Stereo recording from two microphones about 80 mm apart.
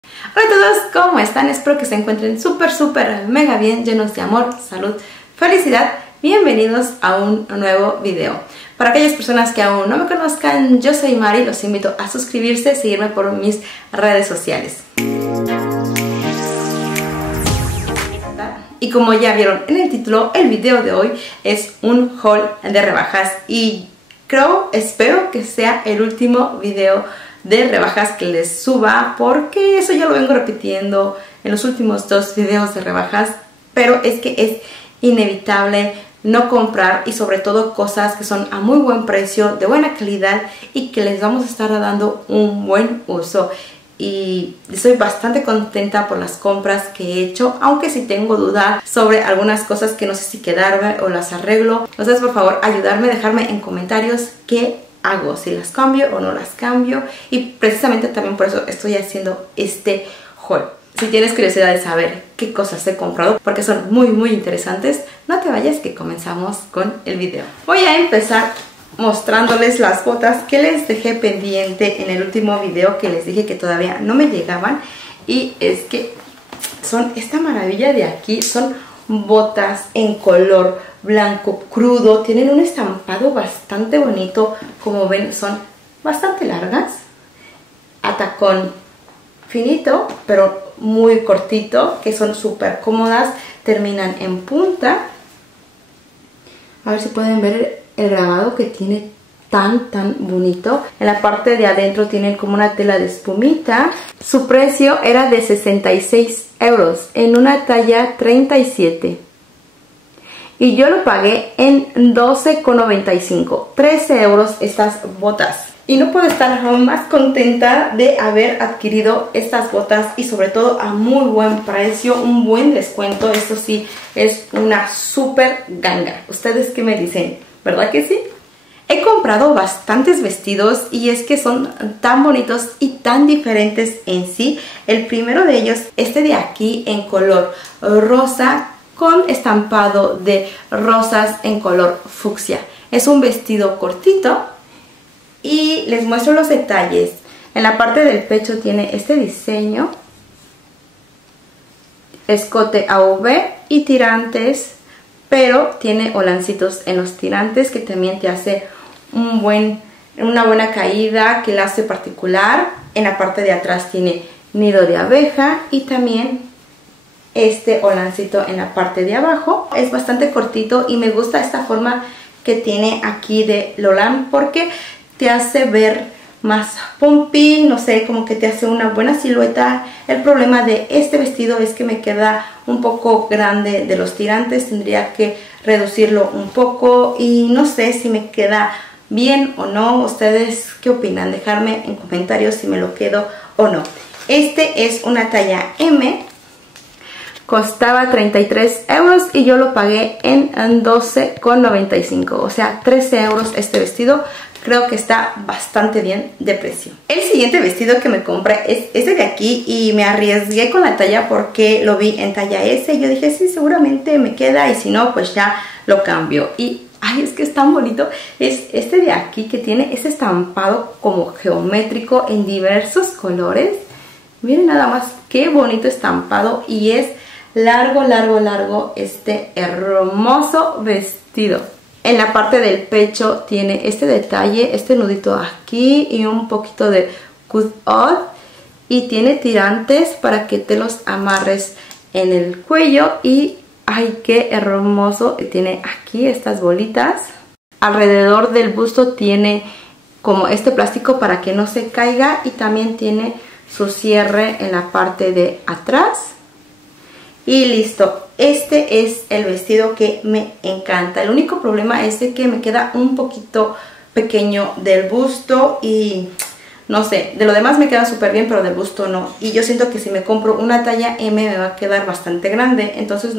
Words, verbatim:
Hola a todos, ¿cómo están? Espero que se encuentren súper, súper, mega bien, llenos de amor, salud, felicidad. Bienvenidos a un nuevo video. Para aquellas personas que aún no me conozcan, yo soy Mari, los invito a suscribirse, seguirme por mis redes sociales. Y como ya vieron en el título, el video de hoy es un haul de rebajas y creo, espero que sea el último video de rebajas que les suba, porque eso ya lo vengo repitiendo en los últimos dos videos de rebajas, pero es que es inevitable no comprar, y sobre todo cosas que son a muy buen precio, de buena calidad y que les vamos a estar dando un buen uso. Y estoy bastante contenta por las compras que he hecho, aunque si tengo duda sobre algunas cosas que no sé si quedarme o las arreglo. Entonces, por favor, ayudarme, dejarme en comentarios qué hago, si las cambio o no las cambio, y precisamente también por eso estoy haciendo este haul. Si tienes curiosidad de saber qué cosas he comprado, porque son muy muy interesantes, no te vayas que comenzamos con el video. Voy a empezar mostrándoles las botas que les dejé pendiente en el último video, que les dije que todavía no me llegaban, y es que son esta maravilla de aquí. Son botas en color blanco crudo, tienen un estampado bastante bonito, como ven son bastante largas, a tacón finito pero muy cortito, que son súper cómodas, terminan en punta. A ver si pueden ver el grabado que tiene tan tan bonito. En la parte de adentro tienen como una tela de espumita. Su precio era de sesenta y seis euros en una talla treinta y siete y yo lo pagué en doce con noventa y cinco, trece euros estas botas. Y no puedo estar más contenta de haber adquirido estas botas, y sobre todo a muy buen precio, un buen descuento. Esto sí es una súper ganga. ¿Ustedes qué me dicen? ¿Verdad que sí? He comprado bastantes vestidos y es que son tan bonitos y tan diferentes en sí. El primero de ellos, este de aquí en color rosa con estampado de rosas en color fucsia. Es un vestido cortito y les muestro los detalles. En la parte del pecho tiene este diseño, escote A V y tirantes, pero tiene holancitos en los tirantes que también te hace un buen, una buena caída, que la hace particular. En la parte de atrás tiene nido de abeja y también este holancito en la parte de abajo. Es bastante cortito y me gusta esta forma que tiene aquí de Lolan, porque te hace ver más pumpy, no sé, como que te hace una buena silueta. El problema de este vestido es que me queda un poco grande de los tirantes, tendría que reducirlo un poco y no sé si me queda bien o no. ¿Ustedes qué opinan? Dejarme en comentarios si me lo quedo o no. Este es una talla M, costaba treinta y tres euros y yo lo pagué en doce con noventa y cinco, o sea trece euros este vestido. Creo que está bastante bien de precio. El siguiente vestido que me compré es este de aquí y me arriesgué con la talla porque lo vi en talla S. Yo dije, sí, seguramente me queda, y si no, pues ya lo cambio. Y, ay, es que es tan bonito. Es este de aquí que tiene ese estampado como geométrico en diversos colores. Miren nada más qué bonito estampado, y es largo, largo, largo este hermoso vestido. En la parte del pecho tiene este detalle, este nudito aquí y un poquito de cut off, y tiene tirantes para que te los amarres en el cuello. Y ay, qué hermoso, tiene aquí estas bolitas. Alrededor del busto tiene como este plástico para que no se caiga, y también tiene su cierre en la parte de atrás. Y listo, este es el vestido que me encanta. El único problema es de que me queda un poquito pequeño del busto y no sé, de lo demás me queda súper bien, pero del busto no. Y yo siento que si me compro una talla M me va a quedar bastante grande, entonces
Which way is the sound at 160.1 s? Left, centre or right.
Centre.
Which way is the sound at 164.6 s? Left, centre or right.
Centre.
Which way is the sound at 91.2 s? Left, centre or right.
Centre.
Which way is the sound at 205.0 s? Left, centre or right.
Centre.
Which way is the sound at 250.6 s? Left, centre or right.
Centre.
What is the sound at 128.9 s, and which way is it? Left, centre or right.
Speech, centre.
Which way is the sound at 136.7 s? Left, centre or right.
Centre.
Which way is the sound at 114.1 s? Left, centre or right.
Left.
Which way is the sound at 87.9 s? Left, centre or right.
Centre.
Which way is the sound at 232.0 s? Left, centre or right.
Centre.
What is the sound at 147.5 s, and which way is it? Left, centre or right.
Speech, centre.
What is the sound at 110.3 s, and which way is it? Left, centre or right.
A woman's voice, left.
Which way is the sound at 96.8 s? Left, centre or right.
Left.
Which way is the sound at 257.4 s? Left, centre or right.
Centre.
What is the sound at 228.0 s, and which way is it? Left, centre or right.
Speech, centre.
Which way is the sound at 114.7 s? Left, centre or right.
Centre.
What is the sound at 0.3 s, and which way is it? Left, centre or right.
A woman's voice, centre.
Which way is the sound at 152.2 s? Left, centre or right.
Centre.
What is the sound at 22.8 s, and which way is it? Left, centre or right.
Speech, centre.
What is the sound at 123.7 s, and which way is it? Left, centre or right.
A woman's voice, centre.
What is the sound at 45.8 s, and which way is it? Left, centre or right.
Speech, centre.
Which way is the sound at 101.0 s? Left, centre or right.
Centre.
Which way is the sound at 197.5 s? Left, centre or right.
Centre.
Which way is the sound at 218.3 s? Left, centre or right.
Centre.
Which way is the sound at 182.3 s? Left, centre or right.
Centre.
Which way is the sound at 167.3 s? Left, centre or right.
Centre.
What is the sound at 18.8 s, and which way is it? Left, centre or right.
A woman's voice, centre.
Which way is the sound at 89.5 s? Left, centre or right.
Centre.